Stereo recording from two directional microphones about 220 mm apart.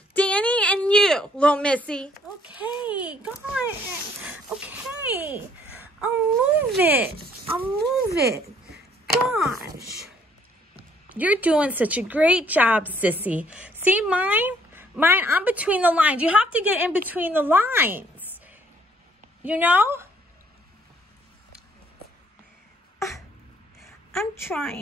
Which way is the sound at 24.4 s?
5° left (ahead or behind).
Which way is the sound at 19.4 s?
5° right (ahead or behind).